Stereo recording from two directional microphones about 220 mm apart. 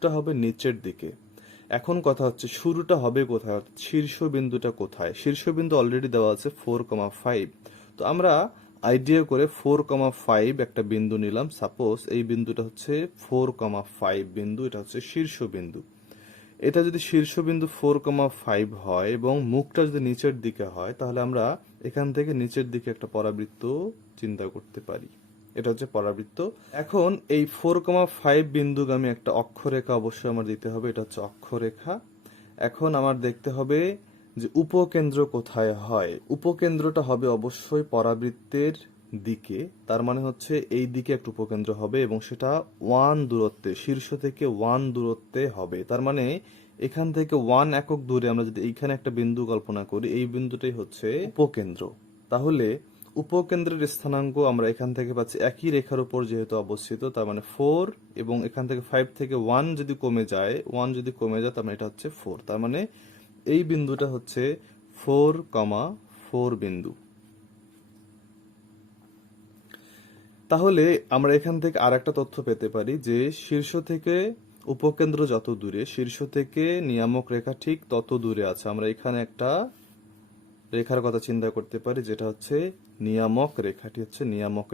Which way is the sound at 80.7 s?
30° left (ahead or behind).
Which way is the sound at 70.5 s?
30° left (ahead or behind).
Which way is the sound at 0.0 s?
30° left (ahead or behind).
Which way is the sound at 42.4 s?
35° left (ahead or behind).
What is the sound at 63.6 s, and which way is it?
Speech, 25° left (ahead or behind).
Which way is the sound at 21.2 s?
30° left (ahead or behind).